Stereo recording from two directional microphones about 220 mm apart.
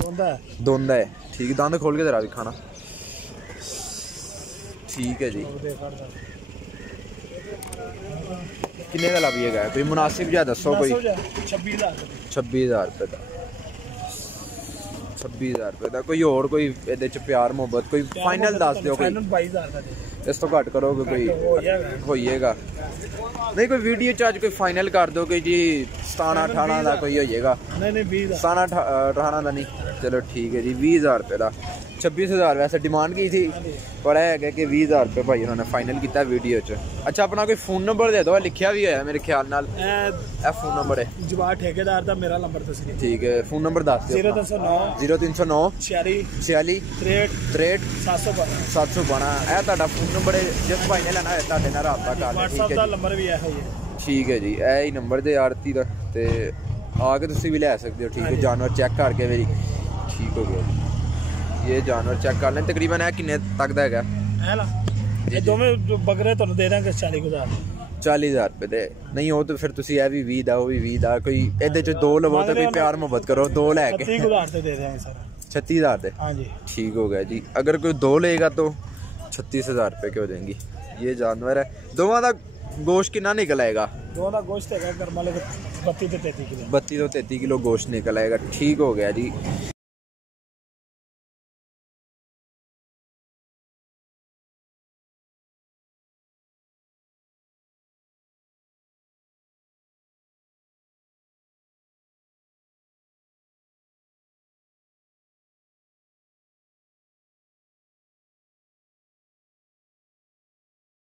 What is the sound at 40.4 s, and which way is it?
Speech, centre (ahead or behind).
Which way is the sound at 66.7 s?
40° right (ahead or behind).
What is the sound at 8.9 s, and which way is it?
Speech, centre (ahead or behind).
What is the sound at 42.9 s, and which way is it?
Speech, 10° right (ahead or behind).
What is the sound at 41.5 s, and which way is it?
Speech, 55° right (ahead or behind).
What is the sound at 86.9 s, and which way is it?
Speech, 10° right (ahead or behind).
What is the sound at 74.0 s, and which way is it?
Speech, 30° right (ahead or behind).